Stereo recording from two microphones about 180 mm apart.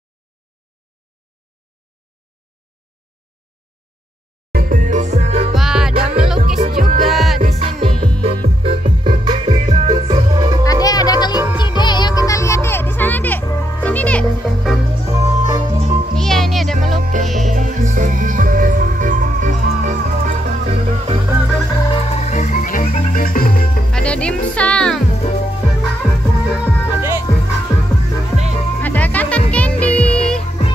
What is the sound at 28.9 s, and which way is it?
Music, 10° left (ahead or behind).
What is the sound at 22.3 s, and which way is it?
Frog, 50° left (ahead or behind).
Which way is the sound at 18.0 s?
50° right (ahead or behind).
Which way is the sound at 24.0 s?
5° left (ahead or behind).